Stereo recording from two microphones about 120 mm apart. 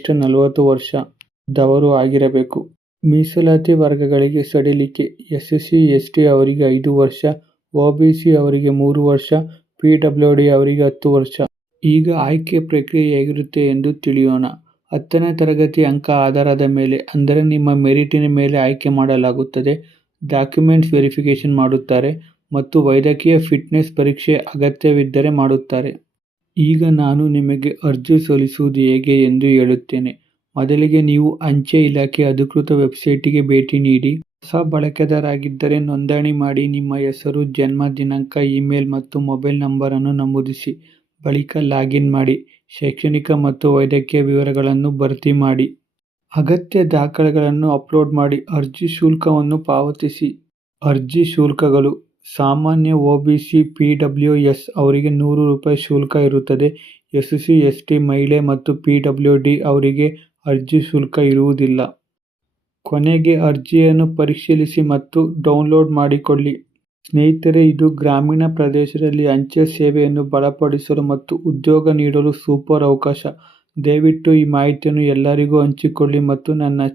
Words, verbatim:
ಕನಿಷ್ಠ ನಲವತ್ತು ವರ್ಷ ದವರು ಆಗಿರಬೇಕು. ಮೀಸಲಾತಿ ವರ್ಗಗಳಿಗೆ ಸಡಿಲಿಕೆ. ಎಸ್ ಸಿ ಎಸ್ ಟಿ ಅವರಿಗೆ ಐದು ವರ್ಷ, ಒ ಬಿ ಸಿ ಅವರಿಗೆ ಮೂರು ವರ್ಷ, ಪಿ ಡಬ್ಲ್ಯೂ ಡಿ ಅವರಿಗೆ ಹತ್ತು ವರ್ಷ. ಈಗ ಆಯ್ಕೆ ಪ್ರಕ್ರಿಯೆ ಹೇಗಿರುತ್ತೆ ಎಂದು ತಿಳಿಯೋಣ. ಹತ್ತನೇ ತರಗತಿ ಅಂಕ ಆಧಾರದ ಮೇಲೆ, ಅಂದರೆ ನಿಮ್ಮ ಮೆರಿಟಿನ ಮೇಲೆ ಆಯ್ಕೆ ಮಾಡಲಾಗುತ್ತದೆ. ಡಾಕ್ಯುಮೆಂಟ್ಸ್ ವೆರಿಫಿಕೇಷನ್ ಮಾಡುತ್ತಾರೆ ಮತ್ತು ವೈದ್ಯಕೀಯ ಫಿಟ್ನೆಸ್ ಪರೀಕ್ಷೆ ಅಗತ್ಯವಿದ್ದರೆ ಮಾಡುತ್ತಾರೆ. ಈಗ ನಾನು ನಿಮಗೆ ಅರ್ಜಿ ಸಲ್ಲಿಸುವುದು ಹೇಗೆ ಎಂದು ಹೇಳುತ್ತೇನೆ. ಮೊದಲಿಗೆ ನೀವು ಅಂಚೆ ಇಲಾಖೆ ಅಧಿಕೃತ ವೆಬ್ಸೈಟಿಗೆ ಭೇಟಿ ನೀಡಿ. ಹೊಸ ಬಳಕೆದಾರರಾಗಿದ್ದರೆ ನೋಂದಣಿ ಮಾಡಿ. ನಿಮ್ಮ ಹೆಸರು, ಜನ್ಮ ದಿನಾಂಕ, ಇಮೇಲ್ ಮತ್ತು ಮೊಬೈಲ್ ನಂಬರನ್ನು ನಮೂದಿಸಿ. ಬಳಿಕ ಲಾಗಿನ್ ಮಾಡಿ. ಶೈಕ್ಷಣಿಕ ಮತ್ತು ವೈದ್ಯಕೀಯ ವಿವರಗಳನ್ನು ಭರ್ತಿ ಮಾಡಿ. ಅಗತ್ಯ ದಾಖಲೆಗಳನ್ನು ಅಪ್ಲೋಡ್ ಮಾಡಿ. ಅರ್ಜಿ ಶುಲ್ಕವನ್ನು ಪಾವತಿಸಿ. ಅರ್ಜಿ ಶುಲ್ಕಗಳು: ಸಾಮಾನ್ಯ O B C P W S ಅವರಿಗೆ ನೂರು ರೂಪಾಯಿ ಶುಲ್ಕ ಇರುತ್ತದೆ. ಎಸ್ ಸಿ ಎಸ್ ಟಿ ಮಹಿಳೆ ಮತ್ತು ಪಿ ಡಬ್ಲ್ಯೂ ಡಿ ಅವರಿಗೆ ಅರ್ಜಿ ಶುಲ್ಕ ಇರುವುದಿಲ್ಲ. ಕೊನೆಗೆ ಅರ್ಜಿಯನ್ನು ಪರಿಶೀಲಿಸಿ ಮತ್ತು ಡೌನ್ಲೋಡ್ ಮಾಡಿಕೊಳ್ಳಿ. ಸ್ನೇಹಿತರೆ, ಇದು ಗ್ರಾಮೀಣ ಪ್ರದೇಶದಲ್ಲಿ ಅಂಚೆ ಸೇವೆಯನ್ನು ಬಲಪಡಿಸಲು ಮತ್ತು ಉದ್ಯೋಗ ನೀಡಲು ಸೂಪರ್ ಅವಕಾಶ. ದಯವಿಟ್ಟು ಈ ಮಾಹಿತಿಯನ್ನು ಎಲ್ಲರಿಗೂ ಹಂಚಿಕೊಳ್ಳಿ ಮತ್ತು ನನ್ನ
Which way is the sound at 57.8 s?
50° right (ahead or behind).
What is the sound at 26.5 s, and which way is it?
Speech, 45° right (ahead or behind).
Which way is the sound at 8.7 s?
25° right (ahead or behind).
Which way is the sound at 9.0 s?
35° right (ahead or behind).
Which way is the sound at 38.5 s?
45° right (ahead or behind).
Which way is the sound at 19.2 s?
50° right (ahead or behind).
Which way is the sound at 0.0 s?
40° right (ahead or behind).